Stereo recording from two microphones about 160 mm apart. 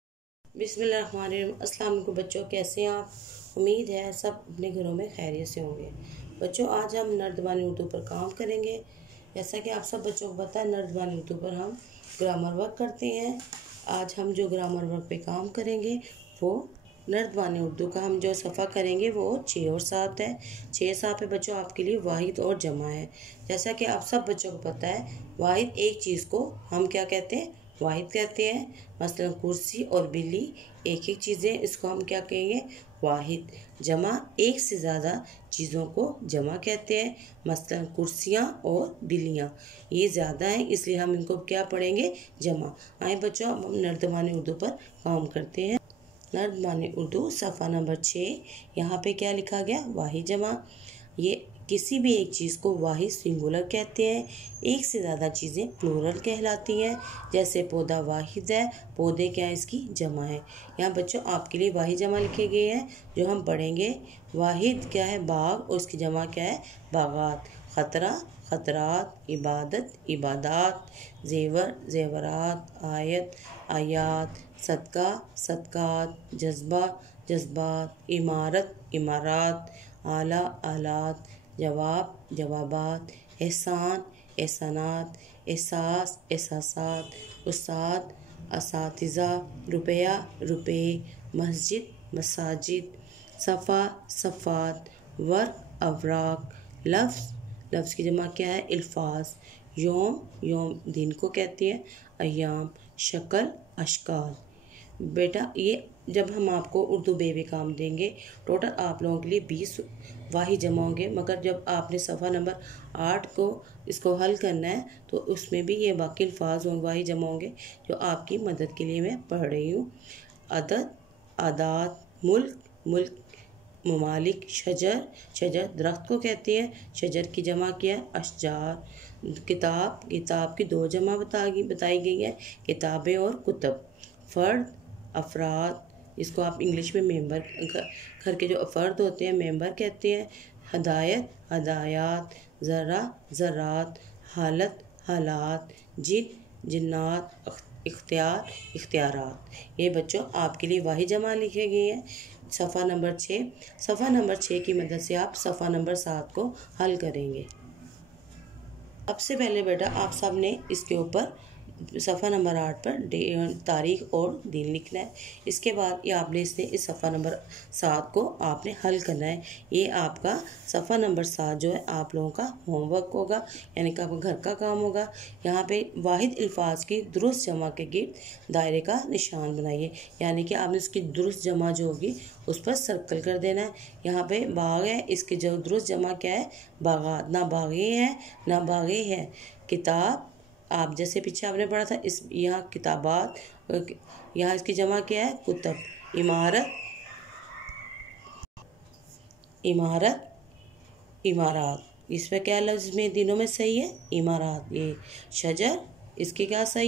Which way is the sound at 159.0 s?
45° right (ahead or behind).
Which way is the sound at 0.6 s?
60° right (ahead or behind).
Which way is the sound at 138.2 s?
55° right (ahead or behind).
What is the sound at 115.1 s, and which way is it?
Speech, 55° right (ahead or behind).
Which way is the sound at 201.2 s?
40° right (ahead or behind).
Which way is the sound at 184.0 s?
45° right (ahead or behind).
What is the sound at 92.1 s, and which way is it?
Speech, 50° right (ahead or behind).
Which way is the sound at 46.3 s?
45° right (ahead or behind).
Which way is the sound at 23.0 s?
55° right (ahead or behind).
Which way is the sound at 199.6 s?
45° right (ahead or behind).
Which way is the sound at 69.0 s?
50° right (ahead or behind).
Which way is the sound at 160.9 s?
45° right (ahead or behind).